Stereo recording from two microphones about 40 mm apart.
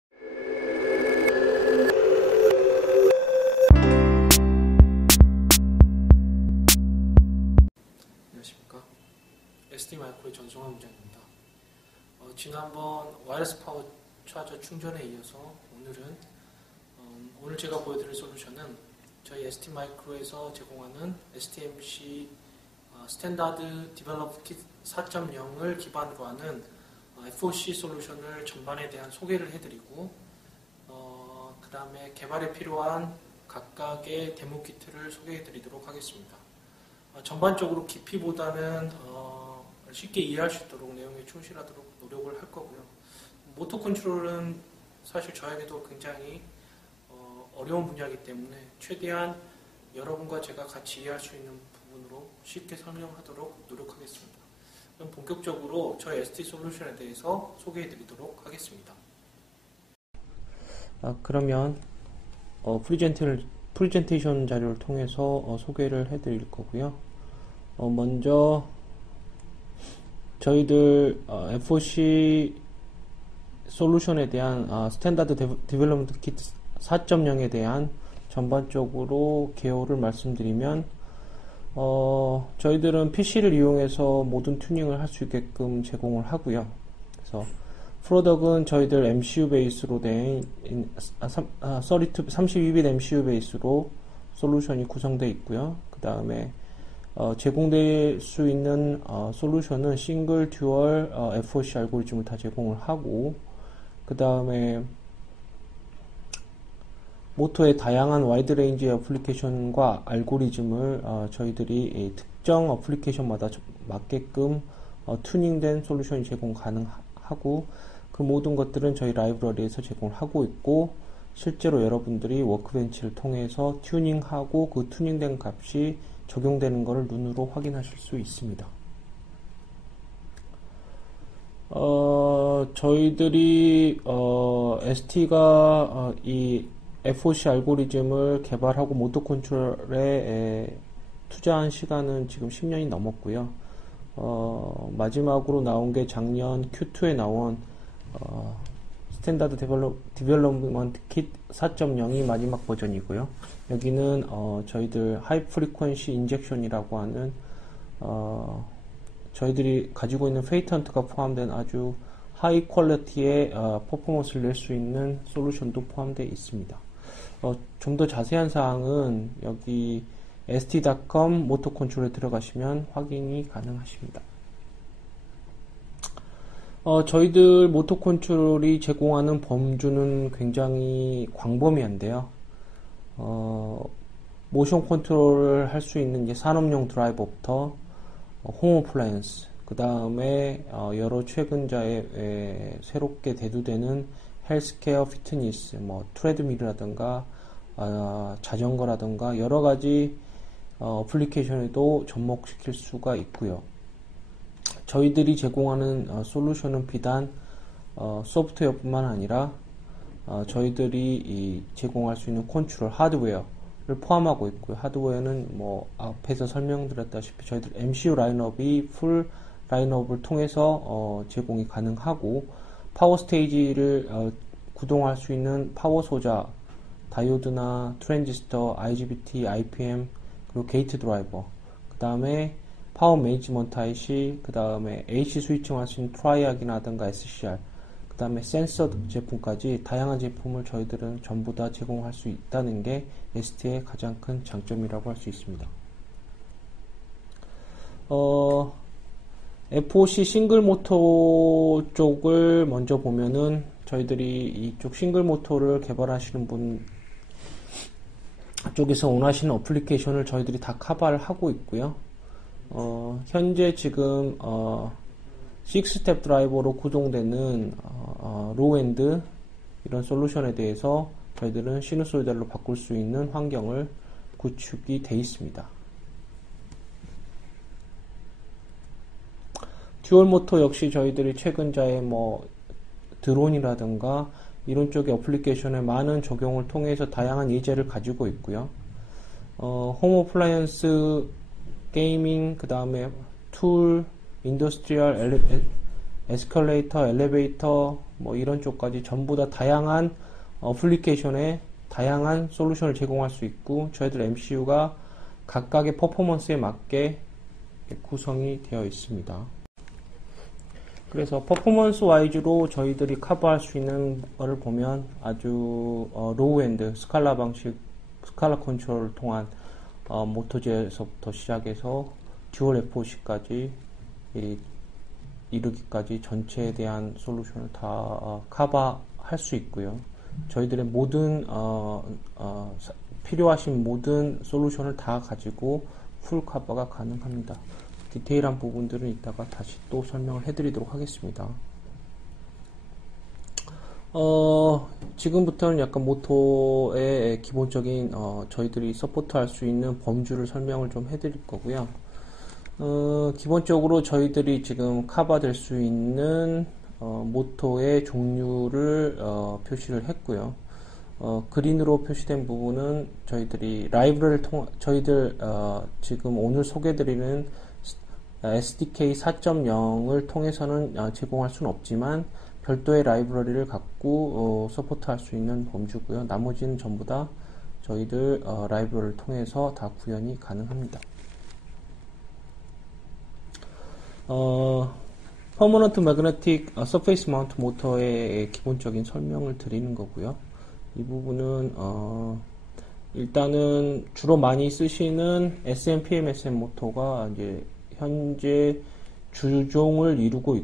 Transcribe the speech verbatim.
안녕하십니까. 에스디마이크로의 전승환 부장입니다. 어, 지난번 와이어리스 파워 차저 충전에 이어서 오늘은 어, 오늘 제가 보여드릴 솔루션은 저희 에스디마이크로에서 제공하는 에스티엠씨 어, 스탠다드 디벨롭 킷 사 점 영을 기반으로 하는 어, 에프오씨 솔루션을 전반에 대한 소개를 해드리고 어, 그 다음에 개발에 필요한 각각의 데모 키트를 소개해드리도록 하겠습니다. 어, 전반적으로 깊이보다는 어, 쉽게 이해할 수 있도록 내용에 충실하도록 노력을 할 거고요. 모터 컨트롤은 사실 저에게도 굉장히 어, 어려운 분야이기 때문에 최대한 여러분과 제가 같이 이해할 수 있는 부분으로 쉽게 설명하도록 노력하겠습니다. 그럼 본격적으로 저희 에스티 솔루션에 대해서 소개해 드리도록 하겠습니다. 아, 그러면 어, 프리젠테이션, 프리젠테이션 자료를 통해서 어, 소개를 해 드릴 거고요. 어, 먼저 저희들 어, 에프오씨 솔루션에 대한 어, 스탠다드 디벨롭먼트 키트 사 점 영에 대한 전반적으로 개요를 말씀드리면 어, 저희들은 피씨를 이용해서 모든 튜닝을 할 수 있게끔 제공을 하고요. 그래서 프로덕은 저희들 엠씨유 베이스로 된 삼십이 빗 엠씨유 베이스로 솔루션이 구성되어 있고요. 그 다음에 어, 제공될 수 있는 어, 솔루션은 싱글, 듀얼, 어, 에프오씨 알고리즘을 다 제공을 하고, 그 다음에 모터의 다양한 와이드 레인지 어플리케이션과 알고리즘을 어, 저희들이 특정 어플리케이션마다 맞게끔 어, 튜닝된 솔루션이 제공 가능하고, 그 모든 것들은 저희 라이브러리에서 제공을 하고 있고, 실제로 여러분들이 워크벤치를 통해서 튜닝하고 그 튜닝된 값이 적용되는 것을 눈으로 확인하실 수 있습니다. 어, 저희들이 어, 에스티가 어, 이 에프오씨 알고리즘을 개발하고 모터 컨트롤에 에, 투자한 시간은 지금 십 년이 넘었고요. 어, 마지막으로 나온 게 작년 큐 투에 나온 어, 스탠다드 디벨롭먼트 킷 사 점 영이 마지막 버전이고요. 여기는 어, 저희들 하이 프리퀀시 인젝션이라고 하는 어, 저희들이 가지고 있는 페이턴트가 포함된 아주 하이 퀄리티의 어, 퍼포먼스를 낼 수 있는 솔루션도 포함되어 있습니다. 어, 좀 더 자세한 사항은 여기 에스티 닷컴 모터 컨트롤에 들어가시면 확인이 가능하십니다. 어, 저희들 모터 컨트롤이 제공하는 범주는 굉장히 광범위한데요. 어, 모션 컨트롤을 할 수 있는 이제 산업용 드라이버부터 어, 홈 어플라이언스, 그 다음에 어, 여러 최근자에 에, 새롭게 대두되는 헬스케어, 피트니스, 뭐 트레드밀이라든가 어, 자전거라든가 여러 가지 어, 어플리케이션에도 접목시킬 수가 있고요. 저희들이 제공하는 어, 솔루션은 비단 어, 소프트웨어뿐만 아니라 어, 저희들이 이 제공할 수 있는 컨트롤 하드웨어를 포함하고 있고요. 하드웨어는 뭐 앞에서 설명드렸다시피 저희들 엠씨유 라인업이 풀 라인업을 통해서 어, 제공이 가능하고, 파워 스테이지를 어, 구동할 수 있는 파워 소자, 다이오드나 트랜지스터, 아이지비티, 아이피엠, 그리고 게이트 드라이버, 그 다음에 파워 매니지먼트 아이씨, 그 다음에 에이씨 스위칭 할 수 있는 트라이악이나든가 에스씨알, 그 다음에 센서 제품까지 다양한 제품을 저희들은 전부 다 제공할 수 있다는 게 에스티의 가장 큰 장점이라고 할 수 있습니다. 어, 에프오씨 싱글 모터 쪽을 먼저 보면은, 저희들이 이쪽 싱글 모터를 개발하시는 분 쪽에서 원하시는 어플리케이션을 저희들이 다 커버를 하고 있고요. 어, 현재 지금 어, 육 스텝 드라이버로 구동되는 어, 어, 로우엔드 이런 솔루션에 대해서 저희들은 시누소이달로 바꿀 수 있는 환경을 구축이 되어 있습니다. 듀얼 모터 역시 저희들이 최근자에 뭐 드론이라든가 이런 쪽의 어플리케이션의 많은 적용을 통해서 다양한 예제를 가지고 있고요. 어, 홈 어플라이언스, 게이밍, 그 다음에 툴, 인더스트리얼, 엘레, 에스컬레이터, 엘리베이터 뭐 이런 쪽까지 전부 다 다양한 어플리케이션에 다양한 솔루션을 제공할 수 있고, 저희들 엠씨유가 각각의 퍼포먼스에 맞게 구성이 되어 있습니다. 그래서 퍼포먼스 와이즈로 저희들이 커버할 수 있는 거를 보면 아주 어, 로우엔드 스칼라 방식, 스칼라 컨트롤을 통한 어, 모터제에서부터 시작해서 듀얼 에프오씨까지 이, 이르기까지 전체에 대한 솔루션을 다 어, 커버할 수 있고요. 저희들의 모든 어, 어, 사, 필요하신 모든 솔루션을 다 가지고 풀 커버가 가능합니다. 디테일한 부분들은 이따가 다시 또 설명을 해드리도록 하겠습니다. 어, 지금부터는 약간 모터의 기본적인 어, 저희들이 서포트할 수 있는 범주를 설명을 좀 해드릴 거고요. 어, 기본적으로 저희들이 지금 커버될 수 있는 어, 모터의 종류를 어, 표시를 했고요. 어, 그린으로 표시된 부분은 저희들이 라이브러리를 통 저희들 어, 지금 오늘 소개드리는 에스디케이 사 점 영을 통해서는 어, 제공할 수는 없지만 별도의 라이브러리를 갖고 어, 서포트할 수 있는 범주고요. 나머지는 전부 다 저희들 어, 라이브러리를 통해서 다 구현이 가능합니다. 어, 퍼머넌트 매그네틱 서페이스 마운트 모터의 기본적인 설명을 드리는 거고요. 이 부분은 어, 일단은 주로 많이 쓰시는 에스엠 피엠에스엠 모터가 이제 현재 주종을 이루고 있고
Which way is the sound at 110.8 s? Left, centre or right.
Left.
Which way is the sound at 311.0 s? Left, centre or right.
Left.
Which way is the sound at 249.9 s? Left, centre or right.
Left.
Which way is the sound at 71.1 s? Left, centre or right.
Left.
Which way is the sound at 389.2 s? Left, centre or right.
Centre.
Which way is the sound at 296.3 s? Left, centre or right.
Left.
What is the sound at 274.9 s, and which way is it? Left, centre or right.
Speech, left.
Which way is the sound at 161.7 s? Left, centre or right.
Centre.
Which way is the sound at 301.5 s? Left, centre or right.
Left.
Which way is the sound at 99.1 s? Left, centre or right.
Left.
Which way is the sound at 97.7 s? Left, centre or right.
Left.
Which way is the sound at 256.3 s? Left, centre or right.
Centre.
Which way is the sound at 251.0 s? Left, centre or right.
Left.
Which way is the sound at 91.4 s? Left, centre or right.
Left.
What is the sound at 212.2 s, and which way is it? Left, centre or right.
Speech, left.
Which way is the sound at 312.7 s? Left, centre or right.
Left.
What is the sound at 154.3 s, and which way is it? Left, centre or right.
Speech, left.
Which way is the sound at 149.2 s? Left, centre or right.
Left.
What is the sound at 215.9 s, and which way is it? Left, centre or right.
Speech, left.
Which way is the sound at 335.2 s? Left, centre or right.
Centre.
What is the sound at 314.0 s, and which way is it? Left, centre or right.
Speech, centre.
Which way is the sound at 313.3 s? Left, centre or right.
Left.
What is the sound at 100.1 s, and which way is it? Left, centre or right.
Speech, left.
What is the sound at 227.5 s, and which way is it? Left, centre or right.
Speech, left.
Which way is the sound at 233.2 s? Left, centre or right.
Left.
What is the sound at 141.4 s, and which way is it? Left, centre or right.
Speech, left.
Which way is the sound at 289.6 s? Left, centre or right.
Left.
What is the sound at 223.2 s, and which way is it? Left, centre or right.
Speech, left.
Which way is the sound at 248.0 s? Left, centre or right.
Left.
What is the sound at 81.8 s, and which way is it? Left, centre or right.
Speech, left.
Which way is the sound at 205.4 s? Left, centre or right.
Left.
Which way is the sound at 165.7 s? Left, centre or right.
Left.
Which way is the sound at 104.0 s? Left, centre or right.
Left.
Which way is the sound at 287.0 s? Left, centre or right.
Left.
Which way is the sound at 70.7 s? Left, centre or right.
Left.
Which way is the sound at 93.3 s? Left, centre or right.
Left.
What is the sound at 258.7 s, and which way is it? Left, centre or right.
Speech, left.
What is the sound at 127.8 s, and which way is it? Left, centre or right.
Speech, left.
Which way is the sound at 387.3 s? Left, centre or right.
Left.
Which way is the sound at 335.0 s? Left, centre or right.
Left.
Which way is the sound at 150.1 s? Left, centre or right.
Left.